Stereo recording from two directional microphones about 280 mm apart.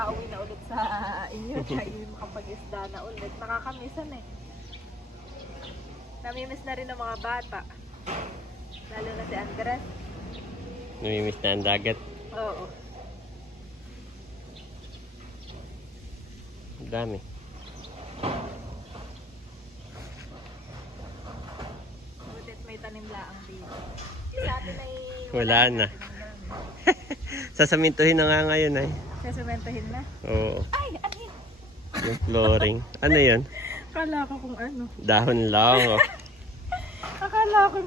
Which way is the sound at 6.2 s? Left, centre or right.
Centre.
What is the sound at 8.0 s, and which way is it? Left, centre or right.
Door, right.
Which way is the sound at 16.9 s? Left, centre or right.
Centre.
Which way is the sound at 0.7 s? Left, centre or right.
Centre.